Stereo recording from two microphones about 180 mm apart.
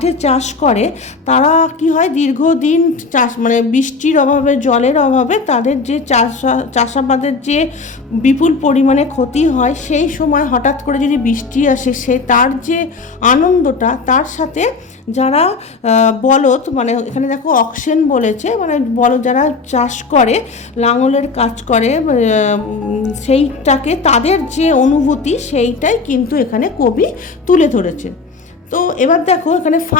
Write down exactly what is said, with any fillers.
চাষ করে তারা কি হয় দীর্ঘদিন চাষ মানে বৃষ্টির অভাবে জলের অভাবে তাদের যে চাষ চাষাবাদের যে বিপুল পরিমাণে ক্ষতি হয় সেই সময় হঠাৎ করে যদি বৃষ্টি আসে সে তার যে আনন্দটা তার সাথে যারা বলদ মানে এখানে দেখো অকশন বলেছে মানে বলদ যারা চাষ করে লাঙলের কাজ করে সেইটাকে তাদের যে অনুভূতি সেইটাই কিন্তু এখানে কবি তুলে ধরেছে। তো এবার দেখো এখানে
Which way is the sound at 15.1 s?
35° left (ahead or behind).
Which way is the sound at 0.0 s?
35° left (ahead or behind).